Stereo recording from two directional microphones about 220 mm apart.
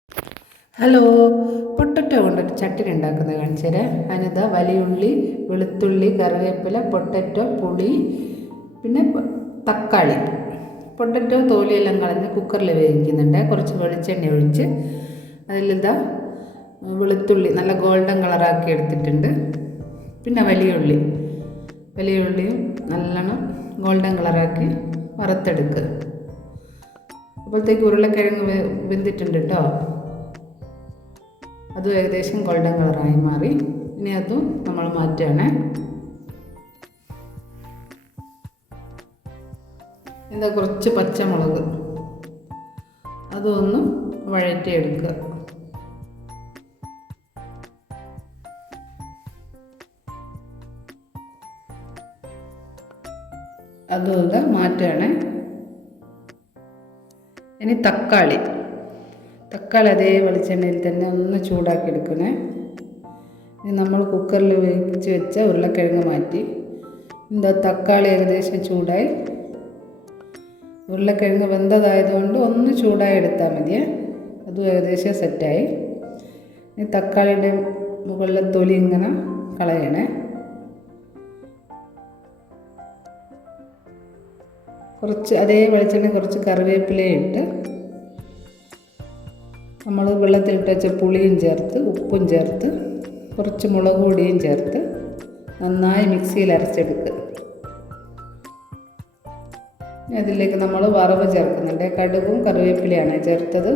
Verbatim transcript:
Hello, potato കൊണ്ടൊരു ചട്ടിനി ഉണ്ടാക്കുന്നത് കാണിച്ചു തരാം. അതിനിതാ വലിയുള്ളി, വെളുത്തുള്ളി, കറിവേപ്പില, പൊട്ടറ്റോ, പുളി, പിന്നെ തക്കാളി. പൊട്ടറ്റോ തോലിയെല്ലാം കളഞ്ഞ് കുക്കറിൽ വേവിക്കുന്നുണ്ട്. കുറച്ച് വെളിച്ചെണ്ണ ഒഴിച്ച് അതിലിതാ വെളുത്തുള്ളി നല്ല ഗോൾഡൻ കളറാക്കി എടുത്തിട്ടുണ്ട്. പിന്നെ വലിയുള്ളി വലിയുള്ളിയും നല്ലോണം ഗോൾഡൻ കളറാക്കി വറുത്തെടുക്കുക. അപ്പോഴത്തേക്ക് ഉരുളക്കിഴങ്ങ് വെന്തിട്ടുണ്ട് കേട്ടോ. അതും ഏകദേശം ഗോൾഡൻ കളറായി മാറി. ഇനി അതും നമ്മൾ മാറ്റുകയാണ്. എന്താ കുറച്ച് പച്ചമുളക് അതൊന്ന് വഴറ്റിയെടുക്കുക. അതുകൊണ്ട് മാറ്റുകയാണ്. ഇനി തക്കാളി തക്കാളി അതേ വെളിച്ചെണ്ണയിൽ തന്നെ ഒന്ന് ചൂടാക്കി എടുക്കണേ. ഇനി നമ്മൾ കുക്കറിൽ വേവിച്ച് വെച്ച ഉരുളക്കിഴങ്ങ് മാറ്റി. എന്താ തക്കാളി ഏകദേശം ചൂടായി. ഉരുളക്കിഴങ്ങ് വെന്തതായതുകൊണ്ട് ഒന്ന് ചൂടായി എടുത്താൽ മതിയേ. അതും ഏകദേശം സെറ്റായി. ഇനി തക്കാളിയുടെ മുകളിലെ തൊലി ഇങ്ങനെ കളയണേ. കുറച്ച് അതേ വെളിച്ചെണ്ണ കുറച്ച് കറിവേപ്പിലയും ഇട്ട് നമ്മൾ വെള്ളത്തിലിട്ട് വെച്ച പുളിയും ചേർത്ത് ഉപ്പും ചേർത്ത് കുറച്ച് മുളക് പൊടിയും ചേർത്ത് നന്നായി മിക്സിയിൽ അരച്ചെടുക്കുക. അതിലേക്ക് നമ്മൾ വറവ് ചേർക്കുന്നുണ്ട്. കടുകും കറിവേപ്പിലയാണ് ചേർത്തത്.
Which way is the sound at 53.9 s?
45° left (ahead or behind).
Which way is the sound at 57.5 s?
50° left (ahead or behind).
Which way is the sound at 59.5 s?
45° left (ahead or behind).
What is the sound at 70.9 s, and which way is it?
Music, 40° left (ahead or behind).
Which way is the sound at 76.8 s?
35° left (ahead or behind).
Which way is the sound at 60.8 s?
35° left (ahead or behind).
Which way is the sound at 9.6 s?
20° left (ahead or behind).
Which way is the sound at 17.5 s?
30° left (ahead or behind).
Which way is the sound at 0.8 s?
55° left (ahead or behind).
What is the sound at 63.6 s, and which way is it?
Music, 35° left (ahead or behind).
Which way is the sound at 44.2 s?
25° left (ahead or behind).